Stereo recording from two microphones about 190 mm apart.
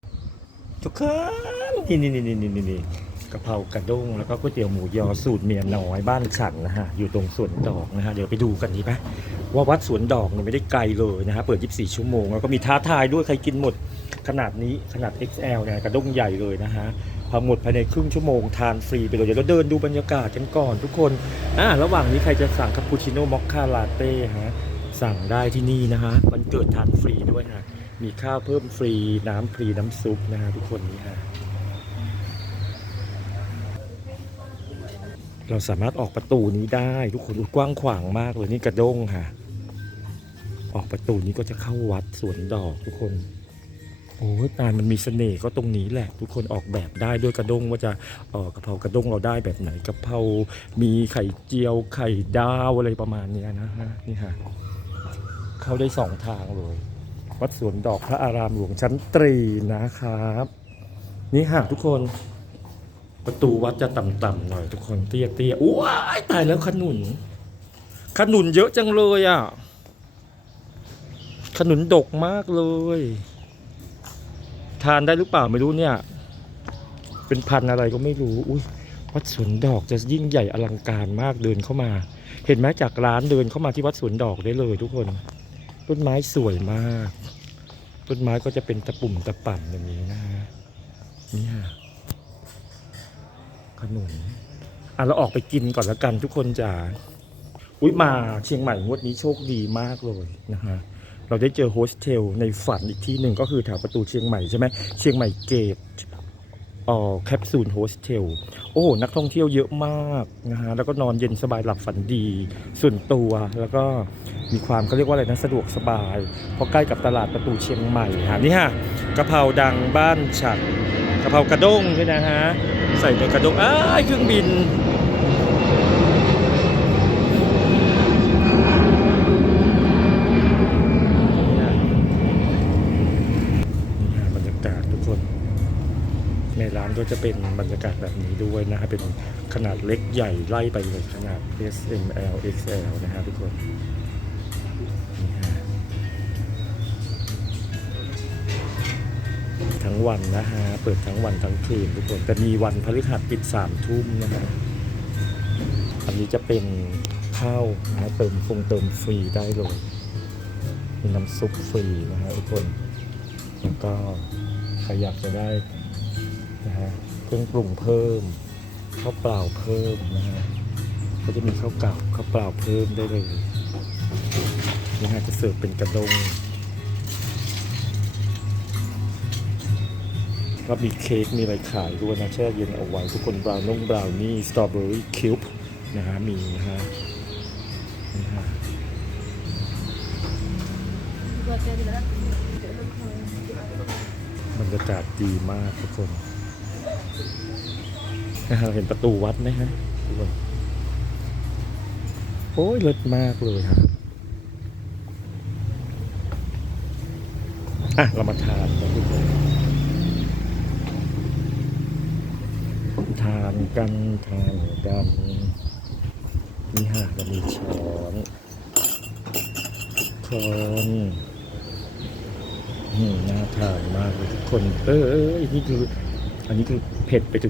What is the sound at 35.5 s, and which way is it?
Speech, centre (ahead or behind).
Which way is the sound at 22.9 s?
5° left (ahead or behind).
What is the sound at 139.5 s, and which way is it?
Speech, 5° left (ahead or behind).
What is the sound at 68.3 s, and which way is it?
Speech, 10° left (ahead or behind).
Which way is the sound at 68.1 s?
10° left (ahead or behind).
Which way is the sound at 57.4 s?
10° left (ahead or behind).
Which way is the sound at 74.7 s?
Centre (ahead or behind).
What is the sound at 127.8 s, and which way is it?
Vehicle, 20° right (ahead or behind).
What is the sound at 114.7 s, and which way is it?
Speech, 10° left (ahead or behind).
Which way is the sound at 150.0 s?
10° left (ahead or behind).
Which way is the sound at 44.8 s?
5° left (ahead or behind).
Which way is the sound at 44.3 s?
20° left (ahead or behind).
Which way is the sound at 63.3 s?
5° left (ahead or behind).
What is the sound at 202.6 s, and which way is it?
Speech, 10° left (ahead or behind).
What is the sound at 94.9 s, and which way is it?
Speech, 5° right (ahead or behind).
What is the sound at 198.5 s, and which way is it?
Speech, centre (ahead or behind).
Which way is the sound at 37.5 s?
Centre (ahead or behind).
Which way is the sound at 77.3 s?
10° left (ahead or behind).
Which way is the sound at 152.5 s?
5° left (ahead or behind).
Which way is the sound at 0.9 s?
Centre (ahead or behind).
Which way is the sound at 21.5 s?
5° left (ahead or behind).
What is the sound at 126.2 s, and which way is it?
Vehicle, 20° right (ahead or behind).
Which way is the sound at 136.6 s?
Centre (ahead or behind).